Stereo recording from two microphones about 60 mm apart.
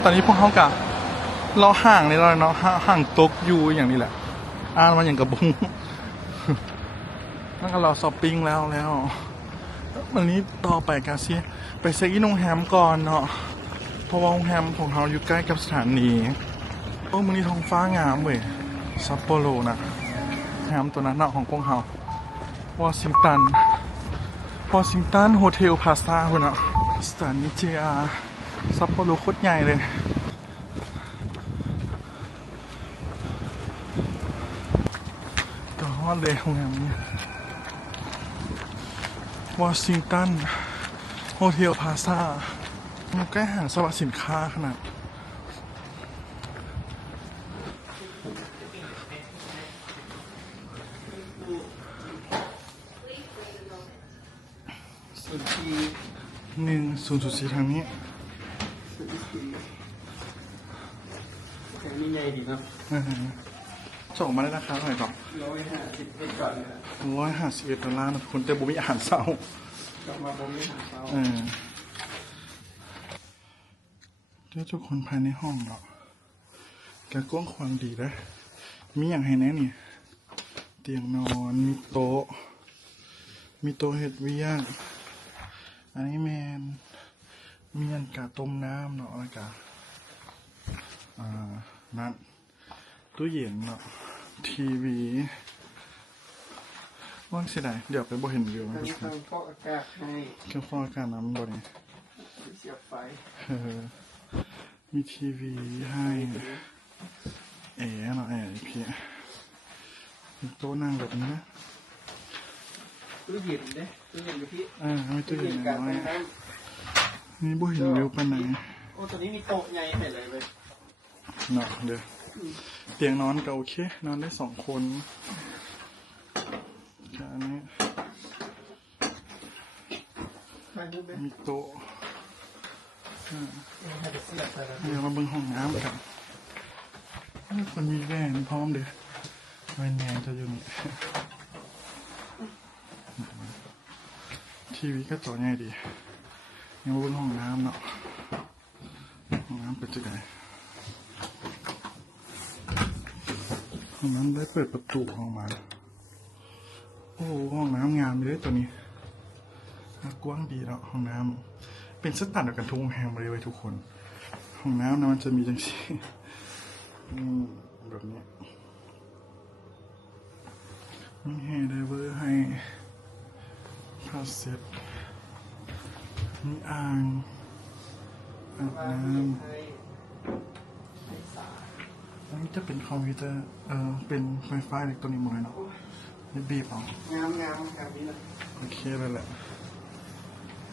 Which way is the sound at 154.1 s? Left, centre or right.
Left.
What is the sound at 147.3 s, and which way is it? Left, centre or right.
Speech, centre.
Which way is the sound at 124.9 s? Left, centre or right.
Right.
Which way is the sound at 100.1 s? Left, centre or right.
Centre.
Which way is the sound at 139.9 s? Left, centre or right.
Centre.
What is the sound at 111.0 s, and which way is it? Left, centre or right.
Speech, centre.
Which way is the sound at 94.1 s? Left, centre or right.
Centre.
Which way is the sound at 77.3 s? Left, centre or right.
Centre.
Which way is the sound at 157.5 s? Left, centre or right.
Centre.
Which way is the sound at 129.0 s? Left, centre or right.
Right.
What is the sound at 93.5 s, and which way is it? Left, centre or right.
Speech, left.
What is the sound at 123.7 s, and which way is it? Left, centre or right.
Speech, left.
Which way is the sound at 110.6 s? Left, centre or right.
Centre.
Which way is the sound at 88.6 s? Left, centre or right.
Centre.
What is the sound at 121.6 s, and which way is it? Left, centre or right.
Speech, centre.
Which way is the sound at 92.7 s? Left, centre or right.
Centre.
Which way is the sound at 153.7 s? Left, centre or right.
Left.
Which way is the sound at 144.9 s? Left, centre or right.
Centre.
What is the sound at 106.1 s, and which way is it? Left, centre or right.
Speech, left.